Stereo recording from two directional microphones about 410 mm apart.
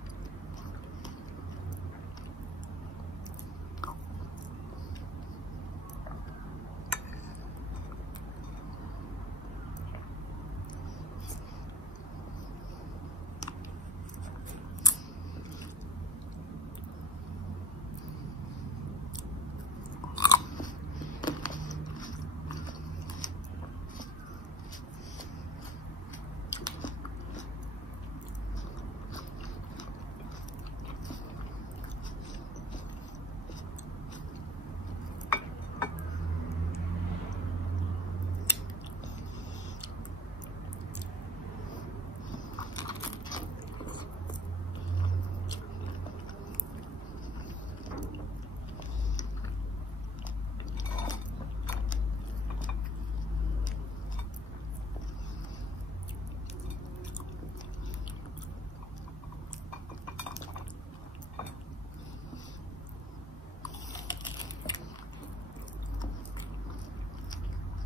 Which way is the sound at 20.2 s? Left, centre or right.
Centre.